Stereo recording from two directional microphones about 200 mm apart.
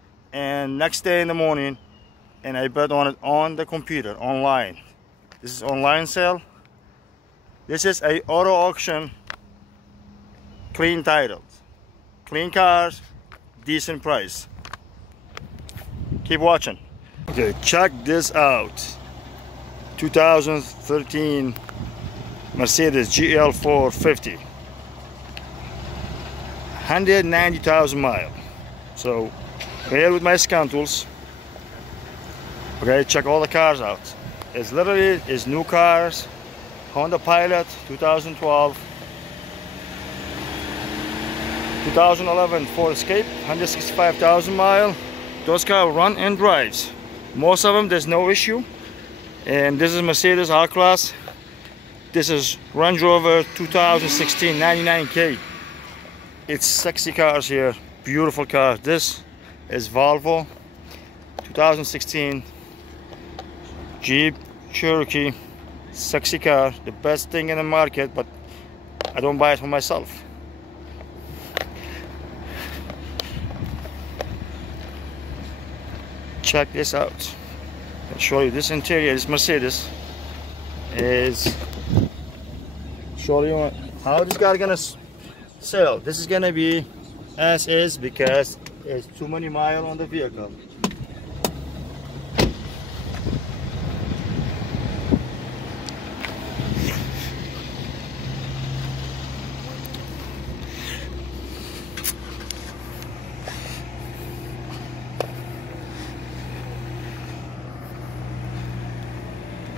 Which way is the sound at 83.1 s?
25° left (ahead or behind).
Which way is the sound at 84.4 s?
10° left (ahead or behind).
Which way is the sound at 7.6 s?
5° left (ahead or behind).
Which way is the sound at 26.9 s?
Centre (ahead or behind).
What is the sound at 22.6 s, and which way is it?
Speech, centre (ahead or behind).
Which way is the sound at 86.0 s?
25° right (ahead or behind).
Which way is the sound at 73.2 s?
35° right (ahead or behind).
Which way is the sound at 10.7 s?
5° left (ahead or behind).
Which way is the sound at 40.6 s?
25° right (ahead or behind).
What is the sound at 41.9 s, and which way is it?
Speech, 10° left (ahead or behind).